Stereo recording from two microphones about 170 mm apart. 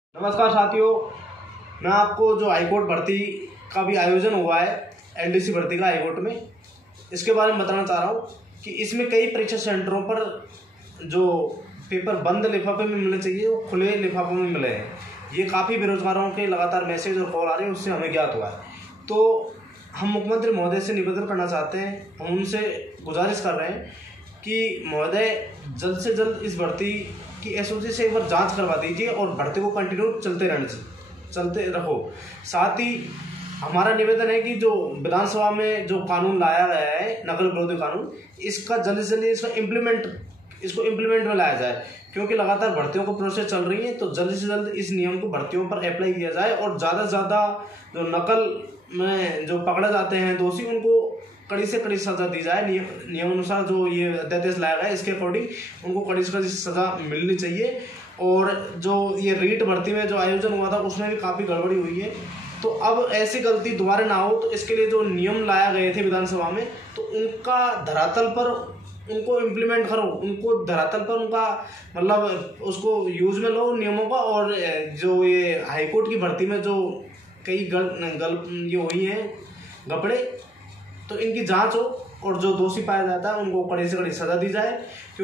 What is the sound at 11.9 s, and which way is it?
A man's voice, 15° right (ahead or behind).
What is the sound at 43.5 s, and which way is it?
Speech, 15° right (ahead or behind).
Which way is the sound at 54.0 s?
15° right (ahead or behind).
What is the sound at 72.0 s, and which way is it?
A man's voice, 15° right (ahead or behind).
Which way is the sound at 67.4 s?
15° right (ahead or behind).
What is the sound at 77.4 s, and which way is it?
A man's voice, 15° right (ahead or behind).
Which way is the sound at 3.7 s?
15° right (ahead or behind).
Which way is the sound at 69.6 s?
15° right (ahead or behind).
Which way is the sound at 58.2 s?
20° right (ahead or behind).